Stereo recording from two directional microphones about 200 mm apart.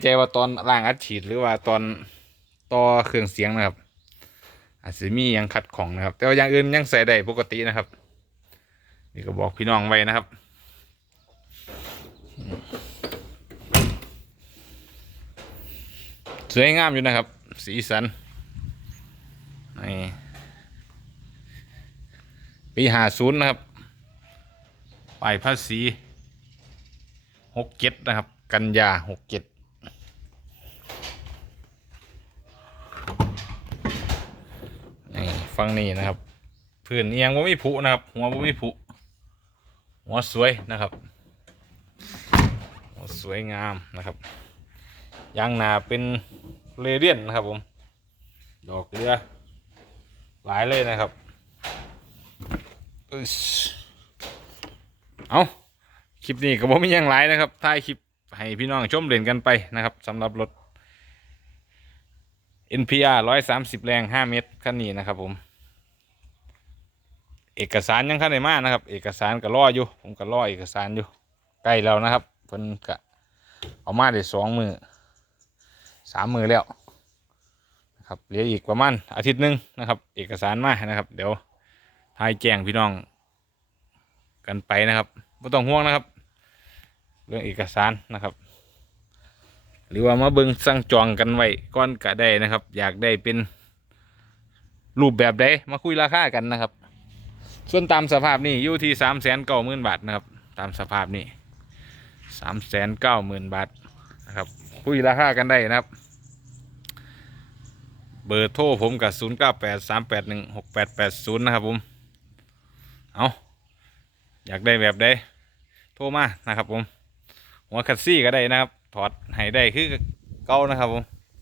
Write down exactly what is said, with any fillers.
ใจว่าตอนล่างอัดฉีดหรือว่าตอนต่อเครื่องเสียงนะครับอาจจะมียังขัดของนะครับแต่ว่าอย่างอื่นยังใส่ได้ปกตินะครับนี่ก็บอกพี่น้องไว้นะครับสวยงามอยู่นะครับสีสันนี่ปีห้าสิบนะครับป้ายภาษีหกเจ็ดนะครับกันยาหกเจ็ดนี่ฟังนี่นะครับพื้นเอียงว่าไม่ผุนะครับหัวว่าไม่ผุหัวสวยนะครับหัวสวยงามนะครับยางหนาเป็นเรเดียนนะครับผมดอกเรือหลายเลยนะครับเอาคลิปนี้ก็บ่มีอย่างไรนะครับถ่ายคลิปให้พี่น้องชมเล่นกันไปนะครับสำหรับรถ เอ็น พี อาร์ หนึ่งร้อยสามสิบแรงห้าเมตรคันนี้นะครับผมเอกสารยังคันไหนมากนะครับเอกสารก็รออยู่ผมก็รอเอกสารอยู่ใกล้แล้วนะครับเพิ่นก็เอามาได้สองมือสามมือแล้วนะครับเหลืออีกประมาณอาทิตย์หนึ่งนะครับเอกสารมานะครับเดี๋ยวถ่ายแจ้งพี่น้องกันไปนะครับไม่ต้องห่วงนะครับเรื่องเอกสารนะครับหรือว่ามาเบิ่งสั่งจองกันไว้ก้อนกะได้นะครับอยากได้เป็นรูปแบบใดมาคุยราคากันนะครับส่วนตามสภาพนี่อยู่ที่สามแสนเก้าหมื่นบาทนะครับตามสภาพนี่สามแสนเก้าหมื่นบาทนะครับคุยราคากันได้นะครับเบอร์โทรผมกับศูนย์เก้าแปดสามแปดหนึ่งหกแปดแปดศูนย์นะครับผมเอาอยากได้แบบใดโทรมานะครับผมหัวคัสซี่ก็ได้นะครับถอดให้ได้คือเก่านะครับผม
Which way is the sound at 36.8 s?
Centre (ahead or behind).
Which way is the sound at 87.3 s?
5° left (ahead or behind).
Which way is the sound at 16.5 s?
5° left (ahead or behind).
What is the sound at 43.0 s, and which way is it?
Speech, 15° left (ahead or behind).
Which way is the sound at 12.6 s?
25° left (ahead or behind).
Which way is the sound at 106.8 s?
5° left (ahead or behind).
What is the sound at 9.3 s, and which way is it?
Speech, centre (ahead or behind).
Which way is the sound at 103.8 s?
5° right (ahead or behind).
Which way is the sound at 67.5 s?
Centre (ahead or behind).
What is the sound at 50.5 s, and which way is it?
A man's voice, 5° right (ahead or behind).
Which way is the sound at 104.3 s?
5° left (ahead or behind).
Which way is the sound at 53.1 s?
10° left (ahead or behind).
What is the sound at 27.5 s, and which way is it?
Speech, 5° left (ahead or behind).